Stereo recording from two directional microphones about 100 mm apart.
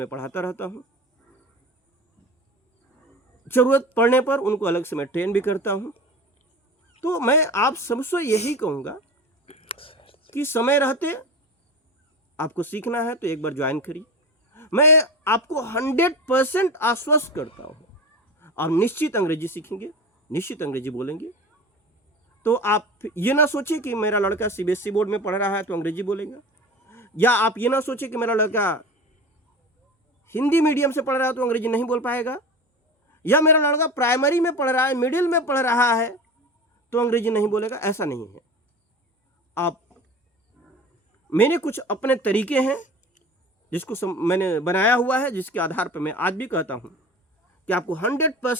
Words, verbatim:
पढ़ाता रहता हूँ। ज़रूरत पड़ने पर उनको अलग से मैं ट्रेन भी करता हूँ। तो मैं आप सबसे यही कहूँगा कि समय रहते आपको सीखना है तो एक बार ज्वाइन करिए। मैं आपको हंड्रेड परसेंट आश्वस्त करता हूँ, आप निश्चित अंग्रेजी सीखेंगे, निश्चित अंग्रेजी बोलेंगे। तो आप ये ना सोचिए कि मेरा लड़का सीबीएसई बोर्ड में पढ़ रहा है तो अंग्रेजी बोलेगा, या आप ये ना सोचिए कि मेरा लड़का हिंदी मीडियम से पढ़ रहा है तो अंग्रेजी नहीं बोल पाएगा, या मेरा लड़का प्राइमरी में पढ़ रहा है, मिडिल में पढ़ रहा है तो अंग्रेजी नहीं बोलेगा। ऐसा नहीं है। आप मेरे कुछ अपने तरीके हैं जिसको मैंने बनाया हुआ है, जिसके आधार पर मैं आज भी कहता हूँ कि आपको हंड्रेड परसेंट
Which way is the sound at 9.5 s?
65° left (ahead or behind).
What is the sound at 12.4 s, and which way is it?
A woman's voice, 20° left (ahead or behind).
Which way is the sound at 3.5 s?
20° left (ahead or behind).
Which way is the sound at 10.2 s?
25° left (ahead or behind).